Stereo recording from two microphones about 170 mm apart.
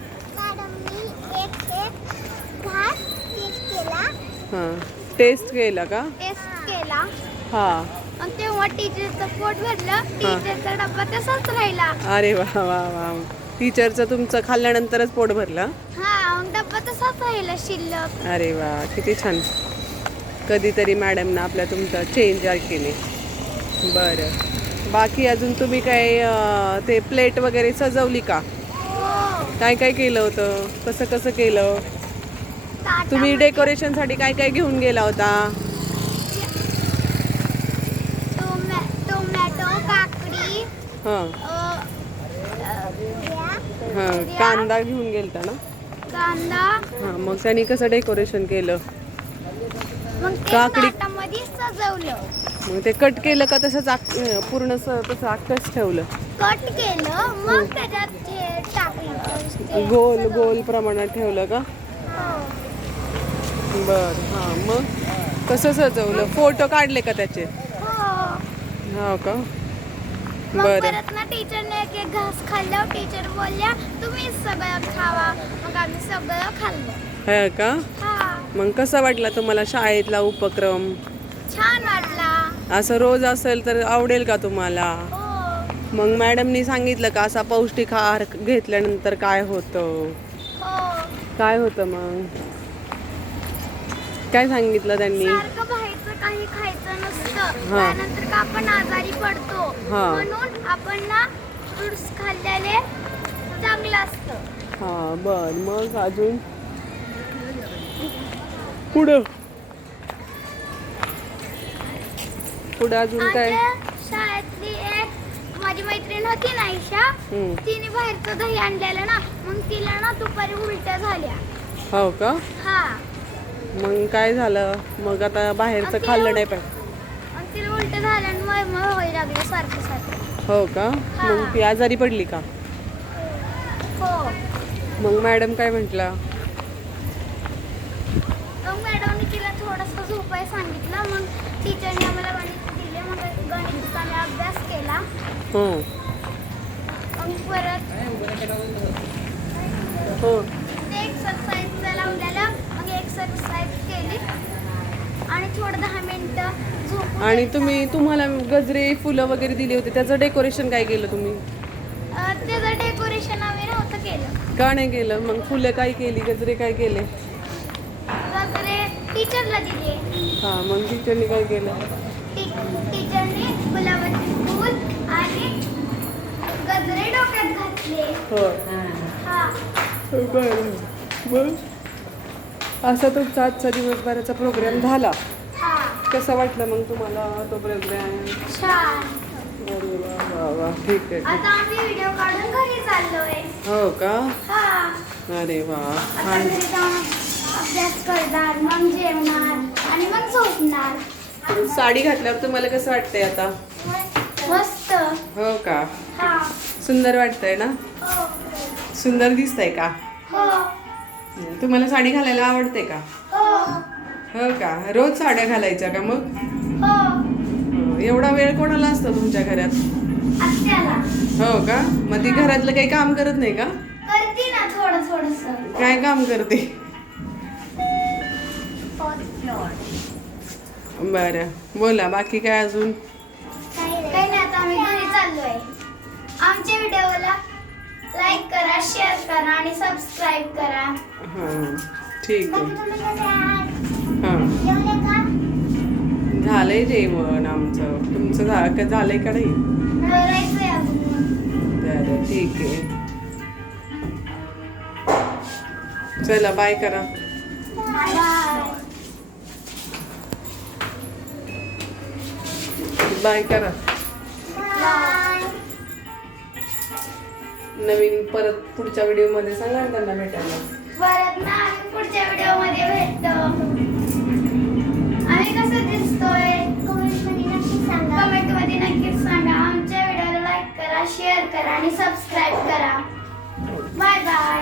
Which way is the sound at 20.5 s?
Centre (ahead or behind).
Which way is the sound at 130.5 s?
Centre (ahead or behind).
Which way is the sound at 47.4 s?
10° left (ahead or behind).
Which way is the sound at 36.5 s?
70° right (ahead or behind).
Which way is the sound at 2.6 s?
5° right (ahead or behind).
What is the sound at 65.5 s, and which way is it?
Speech, centre (ahead or behind).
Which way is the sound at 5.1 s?
10° left (ahead or behind).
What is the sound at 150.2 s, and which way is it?
Speech, 10° right (ahead or behind).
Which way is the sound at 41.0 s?
Centre (ahead or behind).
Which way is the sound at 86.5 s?
5° right (ahead or behind).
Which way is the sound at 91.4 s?
5° right (ahead or behind).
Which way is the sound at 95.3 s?
10° right (ahead or behind).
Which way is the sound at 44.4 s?
Centre (ahead or behind).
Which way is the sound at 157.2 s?
Centre (ahead or behind).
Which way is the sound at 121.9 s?
5° left (ahead or behind).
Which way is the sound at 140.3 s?
5° right (ahead or behind).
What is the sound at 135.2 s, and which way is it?
Speech, 5° left (ahead or behind).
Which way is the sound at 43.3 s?
15° right (ahead or behind).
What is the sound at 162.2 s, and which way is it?
Vehicle, centre (ahead or behind).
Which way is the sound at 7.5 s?
5° right (ahead or behind).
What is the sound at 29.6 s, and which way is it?
Speech, 5° left (ahead or behind).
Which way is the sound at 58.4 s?
5° left (ahead or behind).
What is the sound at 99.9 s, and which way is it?
A child's voice, 10° left (ahead or behind).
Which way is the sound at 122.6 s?
5° right (ahead or behind).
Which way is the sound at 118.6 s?
5° right (ahead or behind).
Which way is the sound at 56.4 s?
10° left (ahead or behind).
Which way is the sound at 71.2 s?
Centre (ahead or behind).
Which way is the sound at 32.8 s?
5° left (ahead or behind).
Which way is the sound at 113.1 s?
5° left (ahead or behind).